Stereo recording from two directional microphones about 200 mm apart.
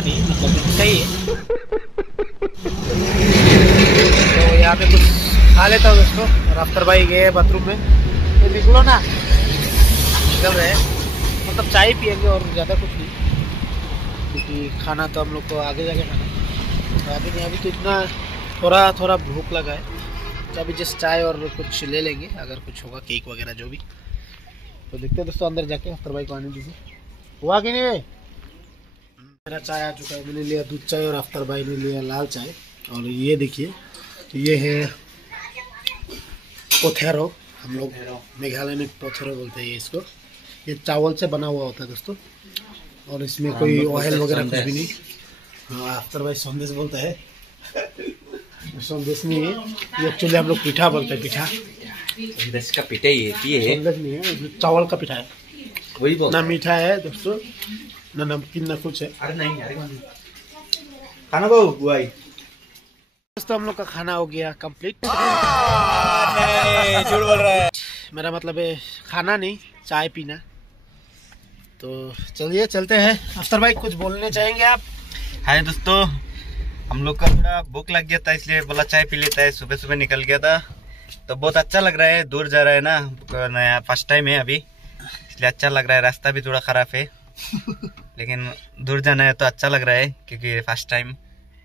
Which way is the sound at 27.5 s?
10° left (ahead or behind).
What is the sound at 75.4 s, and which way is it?
Speech, centre (ahead or behind).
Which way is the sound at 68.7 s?
5° left (ahead or behind).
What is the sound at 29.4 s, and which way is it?
Speech, 5° left (ahead or behind).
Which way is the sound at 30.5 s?
10° right (ahead or behind).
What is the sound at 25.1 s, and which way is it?
Speech, 10° left (ahead or behind).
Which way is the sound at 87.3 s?
45° left (ahead or behind).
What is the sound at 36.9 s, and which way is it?
Speech, centre (ahead or behind).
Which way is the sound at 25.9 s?
5° right (ahead or behind).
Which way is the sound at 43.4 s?
5° left (ahead or behind).